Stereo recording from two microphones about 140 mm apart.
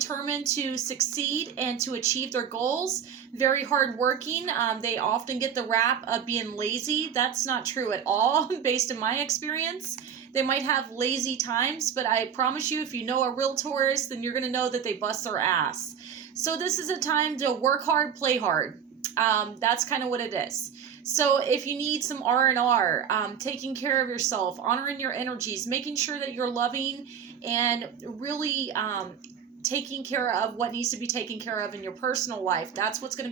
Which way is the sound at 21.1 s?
20° left (ahead or behind).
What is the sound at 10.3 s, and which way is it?
A woman's voice, 20° left (ahead or behind).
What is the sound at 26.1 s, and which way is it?
Speech, 20° left (ahead or behind).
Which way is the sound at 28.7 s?
20° left (ahead or behind).